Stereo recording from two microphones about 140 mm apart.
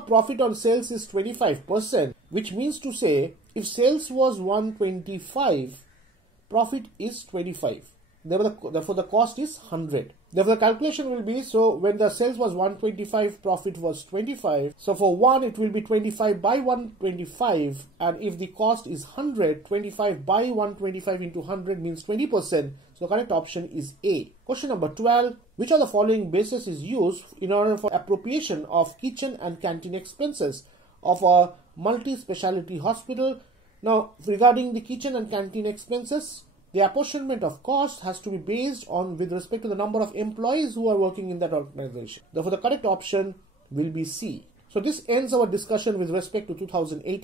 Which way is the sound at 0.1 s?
35° right (ahead or behind).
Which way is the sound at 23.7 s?
35° right (ahead or behind).